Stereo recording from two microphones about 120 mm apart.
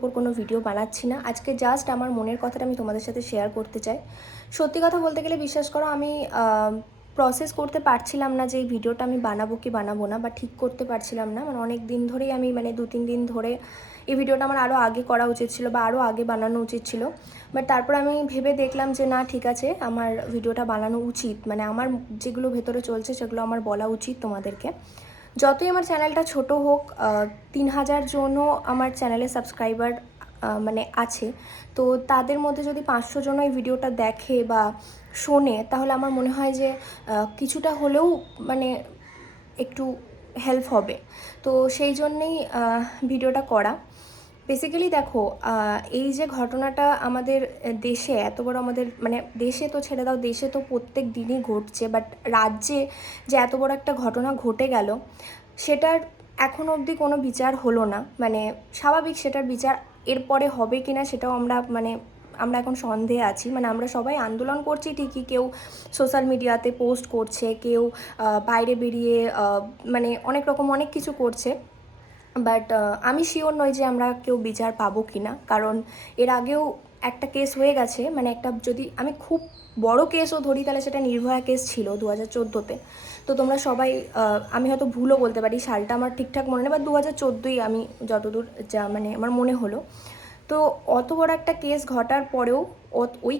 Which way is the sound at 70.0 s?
25° left (ahead or behind).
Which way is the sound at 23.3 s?
25° left (ahead or behind).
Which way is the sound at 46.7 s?
25° left (ahead or behind).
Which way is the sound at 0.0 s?
30° left (ahead or behind).